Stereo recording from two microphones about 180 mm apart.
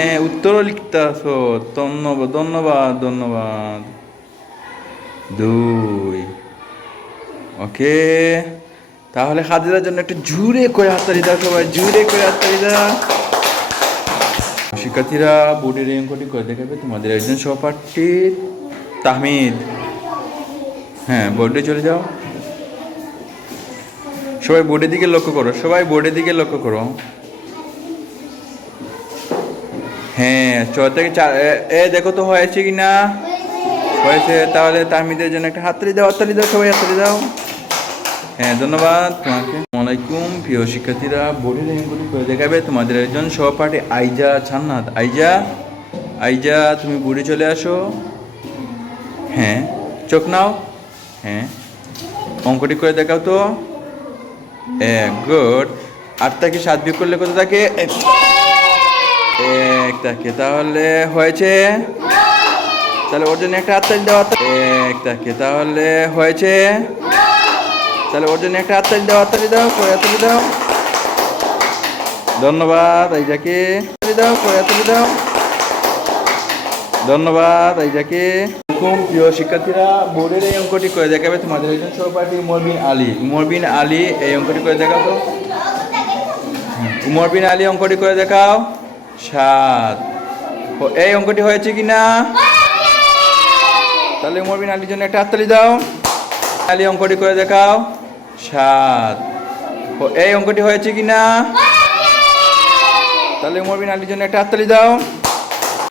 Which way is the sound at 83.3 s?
5° right (ahead or behind).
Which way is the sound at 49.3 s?
5° right (ahead or behind).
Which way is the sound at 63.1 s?
5° right (ahead or behind).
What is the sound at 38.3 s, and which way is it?
A man's voice, 5° right (ahead or behind).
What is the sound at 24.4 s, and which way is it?
A man's voice, 10° right (ahead or behind).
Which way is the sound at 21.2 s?
5° right (ahead or behind).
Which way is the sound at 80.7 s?
5° right (ahead or behind).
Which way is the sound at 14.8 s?
5° right (ahead or behind).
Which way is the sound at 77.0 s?
Centre (ahead or behind).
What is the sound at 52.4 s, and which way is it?
Speech, 5° right (ahead or behind).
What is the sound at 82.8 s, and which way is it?
A man's voice, 20° right (ahead or behind).